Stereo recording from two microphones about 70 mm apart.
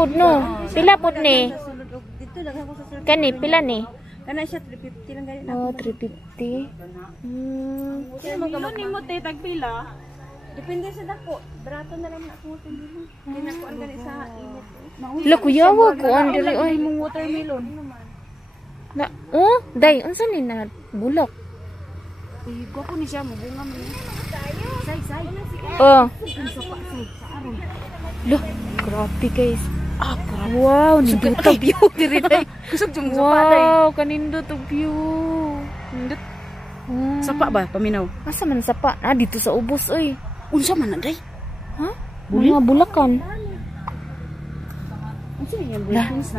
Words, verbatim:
No, pila pud ni? Dito daghan ko sa service. Kani pila ni? Kana siya three fifty lang gani. Oh, three fifty. Hmm. Ano ni mo te tag pila? Depende sa dako. Brato na lang na ko tindili. Dinako ang gani sa init. La kuyawa ko ang dili ay mong watermelon. Na, oh, day unsa ni na bulok? Uy, ko ko ni siya mo bunga mo. Say, say. Oh. Loh, grabe guys. Ah, grabe. Wow, nindot ang view diri day. Kusog jung sopa day. Wow, kanindot ang view. Nindot. Hmm. Sapa ba paminaw? Asa man sapa? Ah, dito sa ubos oy. Unsa man day? Ha? Mga bulakan. Unsa ni yang bulak?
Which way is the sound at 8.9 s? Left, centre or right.
Centre.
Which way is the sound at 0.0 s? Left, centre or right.
Left.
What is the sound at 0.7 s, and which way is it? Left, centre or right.
A woman's voice, left.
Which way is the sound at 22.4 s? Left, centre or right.
Centre.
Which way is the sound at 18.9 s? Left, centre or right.
Centre.